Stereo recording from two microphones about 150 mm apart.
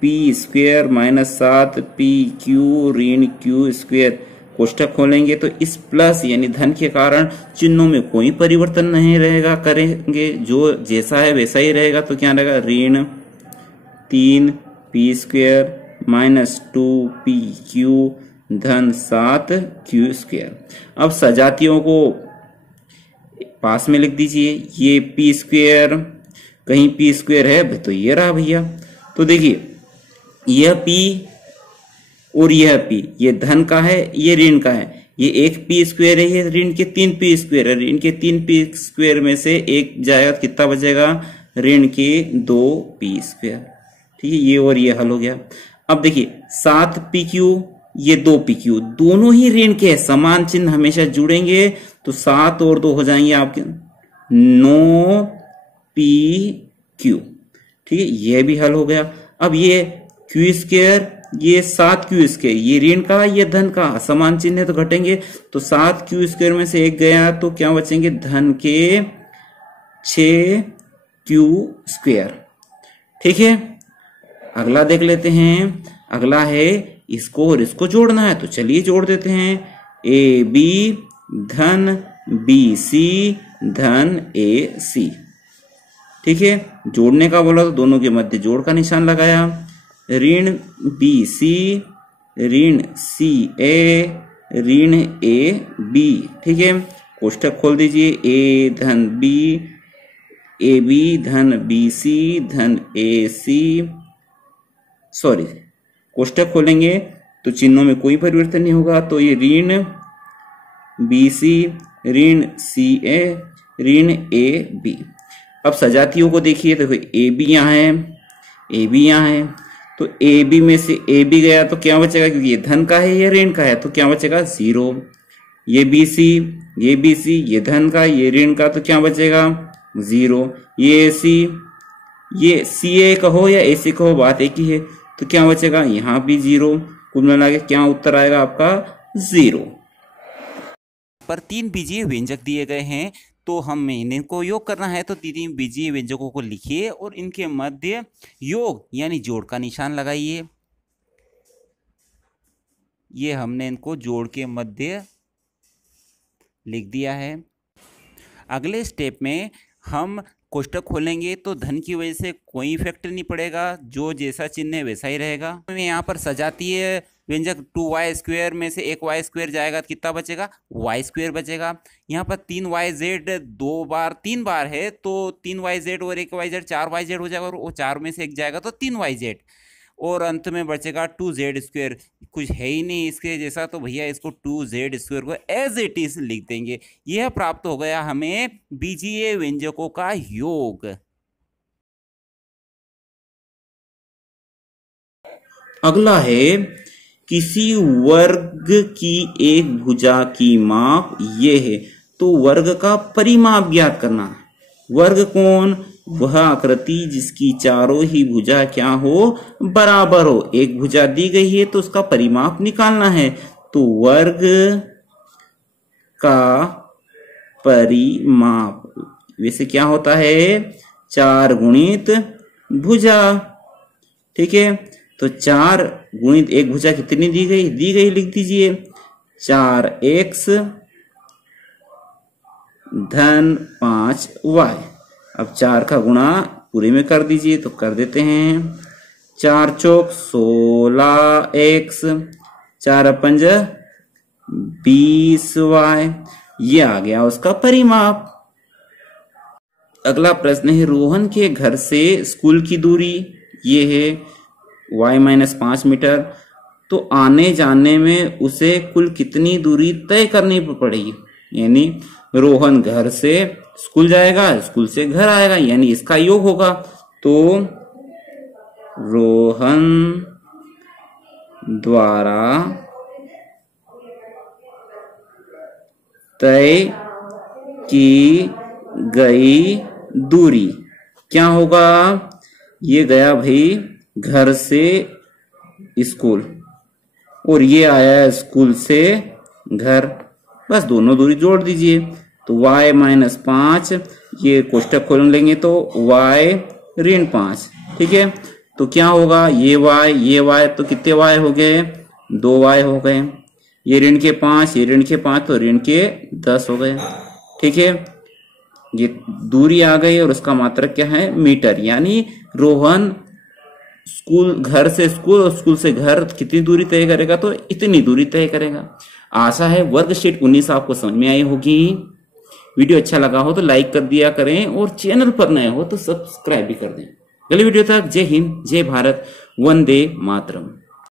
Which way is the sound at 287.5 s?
35° left (ahead or behind).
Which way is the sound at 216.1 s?
35° left (ahead or behind).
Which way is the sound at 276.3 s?
40° left (ahead or behind).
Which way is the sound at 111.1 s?
40° left (ahead or behind).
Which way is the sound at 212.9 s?
30° left (ahead or behind).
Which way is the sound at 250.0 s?
35° left (ahead or behind).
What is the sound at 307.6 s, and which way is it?
A man's voice, 35° left (ahead or behind).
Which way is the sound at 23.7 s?
35° left (ahead or behind).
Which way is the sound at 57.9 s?
40° left (ahead or behind).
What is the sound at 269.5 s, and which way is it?
Speech, 40° left (ahead or behind).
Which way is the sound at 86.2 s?
40° left (ahead or behind).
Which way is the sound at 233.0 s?
35° left (ahead or behind).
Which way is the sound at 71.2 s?
40° left (ahead or behind).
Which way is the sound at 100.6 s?
40° left (ahead or behind).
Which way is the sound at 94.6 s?
40° left (ahead or behind).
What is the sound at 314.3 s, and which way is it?
A man's voice, 35° left (ahead or behind).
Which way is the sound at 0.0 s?
40° left (ahead or behind).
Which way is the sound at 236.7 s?
35° left (ahead or behind).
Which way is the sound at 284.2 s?
35° left (ahead or behind).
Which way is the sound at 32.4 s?
40° left (ahead or behind).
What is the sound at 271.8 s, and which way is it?
Speech, 40° left (ahead or behind).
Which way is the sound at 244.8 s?
35° left (ahead or behind).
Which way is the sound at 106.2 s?
40° left (ahead or behind).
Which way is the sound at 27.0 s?
35° left (ahead or behind).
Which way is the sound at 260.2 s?
30° left (ahead or behind).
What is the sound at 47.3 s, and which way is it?
Speech, 40° left (ahead or behind).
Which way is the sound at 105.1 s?
35° left (ahead or behind).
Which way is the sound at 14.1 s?
40° left (ahead or behind).